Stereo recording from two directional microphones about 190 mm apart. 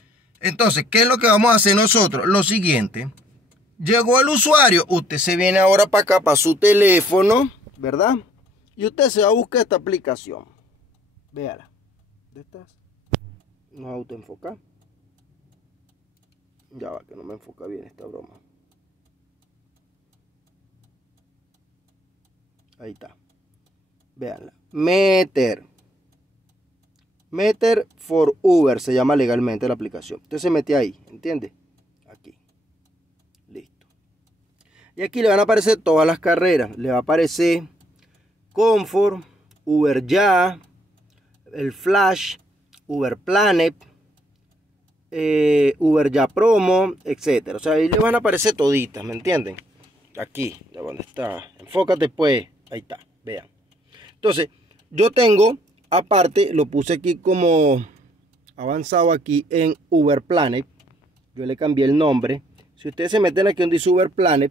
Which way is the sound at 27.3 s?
Centre (ahead or behind).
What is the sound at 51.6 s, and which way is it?
Speech, 25° right (ahead or behind).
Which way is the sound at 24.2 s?
Centre (ahead or behind).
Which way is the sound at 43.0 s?
Centre (ahead or behind).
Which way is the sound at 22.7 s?
Centre (ahead or behind).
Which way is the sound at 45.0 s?
5° right (ahead or behind).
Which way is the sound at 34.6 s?
5° right (ahead or behind).